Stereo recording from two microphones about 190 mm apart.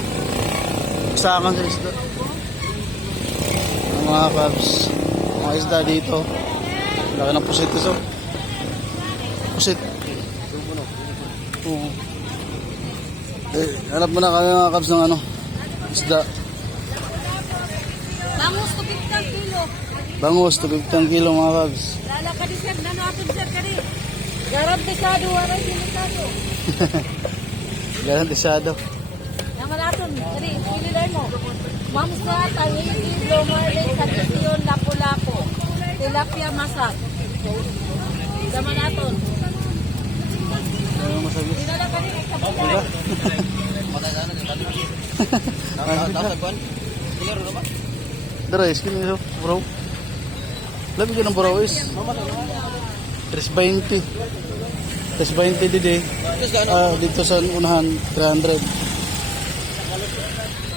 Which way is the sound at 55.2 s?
35° right (ahead or behind).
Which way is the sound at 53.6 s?
25° right (ahead or behind).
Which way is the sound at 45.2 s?
30° right (ahead or behind).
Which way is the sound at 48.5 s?
20° right (ahead or behind).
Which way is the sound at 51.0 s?
25° right (ahead or behind).